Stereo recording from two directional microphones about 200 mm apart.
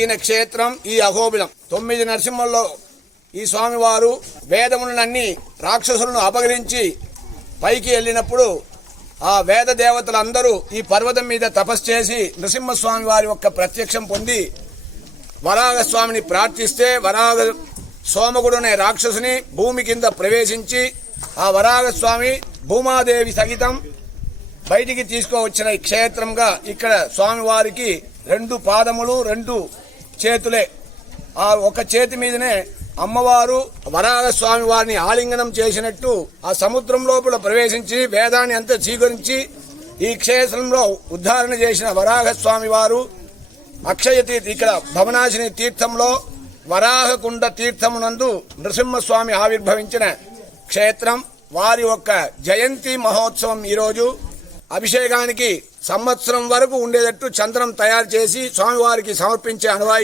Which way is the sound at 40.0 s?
Centre (ahead or behind).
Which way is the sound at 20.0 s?
Centre (ahead or behind).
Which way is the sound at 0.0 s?
Centre (ahead or behind).